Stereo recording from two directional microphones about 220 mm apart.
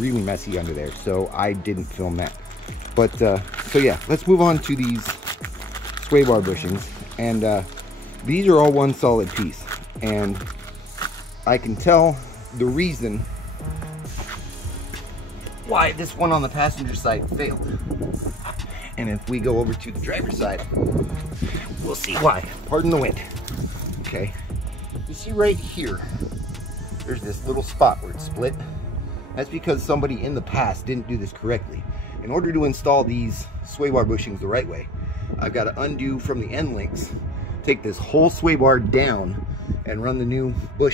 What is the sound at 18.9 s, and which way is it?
Speech, 5° left (ahead or behind).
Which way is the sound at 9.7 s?
10° left (ahead or behind).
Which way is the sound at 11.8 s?
10° left (ahead or behind).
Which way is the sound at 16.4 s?
25° left (ahead or behind).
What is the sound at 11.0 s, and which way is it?
Music, 15° left (ahead or behind).